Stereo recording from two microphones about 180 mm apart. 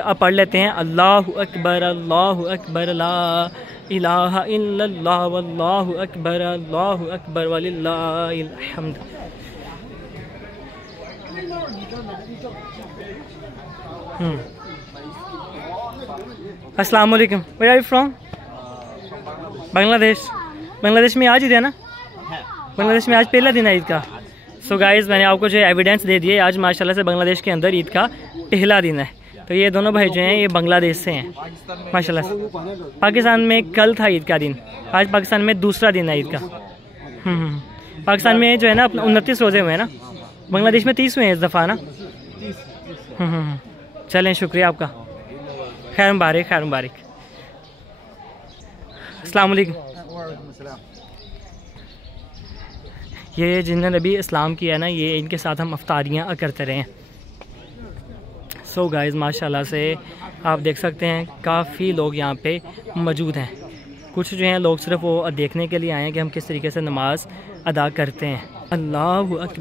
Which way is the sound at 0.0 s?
10° right (ahead or behind).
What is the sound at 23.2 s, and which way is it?
Speech, 15° right (ahead or behind).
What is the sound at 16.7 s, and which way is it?
A man's voice, 15° right (ahead or behind).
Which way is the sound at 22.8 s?
15° right (ahead or behind).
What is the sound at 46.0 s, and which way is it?
Speech, 5° right (ahead or behind).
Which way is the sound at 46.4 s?
5° right (ahead or behind).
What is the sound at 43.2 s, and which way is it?
A man's voice, 10° right (ahead or behind).